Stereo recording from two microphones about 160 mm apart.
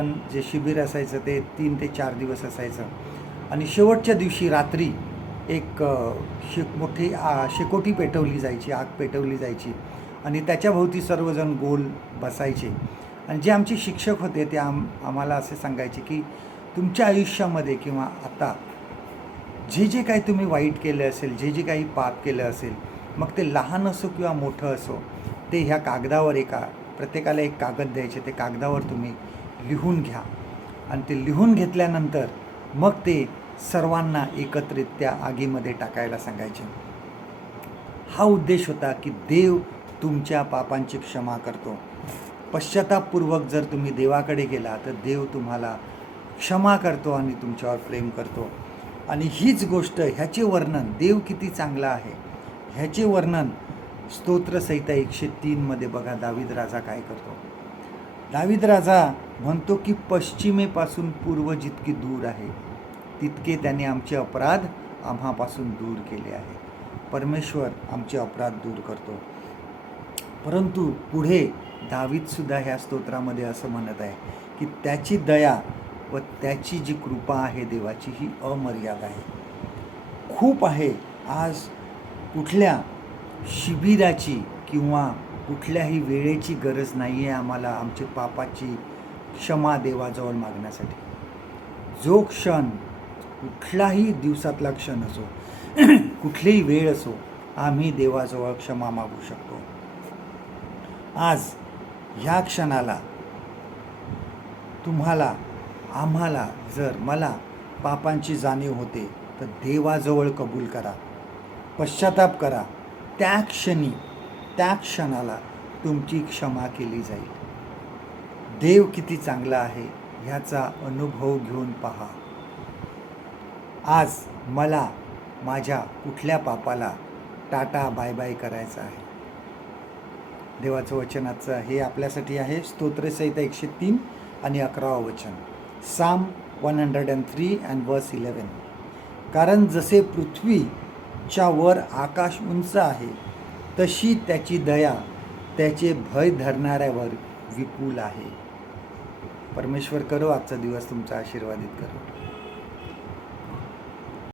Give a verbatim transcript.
जे शिबिर असायचं ते तीन ते चार दिवस असायचं आणि शेवटच्या दिवशी रात्री एक शे मोठी शेकोटी पेटवली जायची, आग पेटवली जायची आणि त्याच्याभोवती सर्वजण गोल बसायचे आणि जे आमचे शिक्षक होते ते आम आम्हाला असे सांगायचे की तुमच्या आयुष्यामध्ये किंवा आता जे जे काही तुम्ही वाईट केलं असेल, जे जे काही पाप केलं असेल, मग ते लहान असो किंवा मोठं असो, ते ह्या कागदावर एका प्रत्येकाला एक कागद द्यायचे, ते कागदावर तुम्ही लिहून घ्या आणि ते लिहून घेतल्यानंतर मग ते सर्वांना एकत्रित त्या आगीमध्ये टाकायला सांगायचे. हा उद्देश होता की देव तुमच्या पापांची क्षमा करतो. पश्चातापपूर्वक जर तुम्ही देवाकडे गेला तर देव तुम्हाला क्षमा करतो आणि तुमच्यावर प्रेम करतो. आणि हीच गोष्ट, ह्याचे वर्णन, देव किती चांगला आहे ह्याचे वर्णन स्तोत्रसंहिता एकशे तीनमध्ये बघा. दावीद राजा काय करतो. दावीद राजा म्हणतो की पश्चिमेपासून पूर्व जितकी दूर आहे तितके त्याने आमचे अपराध आम्हापासून दूर केले आहे. परमेश्वर आमचे अपराध दूर करतो. परंतु पुढे दावीदसुद्धा ह्या स्तोत्रामध्ये असं म्हणत आहे की त्याची दया व त्याची जी कृपा आहे देवाची ही अमर्याद आहे. खूप आहे. आज कुठल्या शिबिराची किंवा कुठल्याही वेळेची गरज नाही आहे आम्हाला आमचे पापाची क्षमा देवाजवळ मागण्यासाठी. जो क्षण, कुठलाही दिवसातला क्षण असो, कुठलीही वेळ असो, आम्ही देवाजवळ क्षमा मागू शकतो. आज ह्या क्षणाला तुम्हाला, आम्हाला, जर मला पापांची जाणीव होते तर देवाजवळ कबूल करा, पश्चाताप करा. त्या क्षणी, त्या क्षणाला तुमची क्षमा केली जाईल. देव किती चांगला आहे ह्याचा अनुभव घेऊन पहा. आज मला माझ्या कुठल्या पापाला टाटा बाय बाय करायचं आहे. देवाचं वचनाचं हे आपल्यासाठी आहे. स्तोत्रसंहिता एकशे तीन आणि अकरावं वचन, साम one hundred and three and वर्स इलेवन. कारण जसे पृथ्वीच्या वर आकाश उंच आहे तशी त्याची दया त्याचे भय धरणाऱ्यावर विपुल आहे. परमेश्वर करो आजचा दिवस तुमचा आशीर्वादित करो.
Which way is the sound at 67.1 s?
Centre (ahead or behind).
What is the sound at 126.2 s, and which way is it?
Speech, centre (ahead or behind).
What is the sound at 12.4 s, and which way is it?
A man's voice, 5° right (ahead or behind).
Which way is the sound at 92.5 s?
5° right (ahead or behind).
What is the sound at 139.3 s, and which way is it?
Speech, centre (ahead or behind).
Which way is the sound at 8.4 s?
15° right (ahead or behind).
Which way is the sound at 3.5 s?
Centre (ahead or behind).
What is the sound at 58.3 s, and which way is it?
Speech, centre (ahead or behind).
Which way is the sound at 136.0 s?
5° right (ahead or behind).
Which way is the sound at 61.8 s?
Centre (ahead or behind).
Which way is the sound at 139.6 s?
15° right (ahead or behind).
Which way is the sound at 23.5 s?
Centre (ahead or behind).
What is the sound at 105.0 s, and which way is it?
A man's voice, centre (ahead or behind).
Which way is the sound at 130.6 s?
Centre (ahead or behind).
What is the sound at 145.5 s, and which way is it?
Speech, 15° right (ahead or behind).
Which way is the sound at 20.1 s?
Centre (ahead or behind).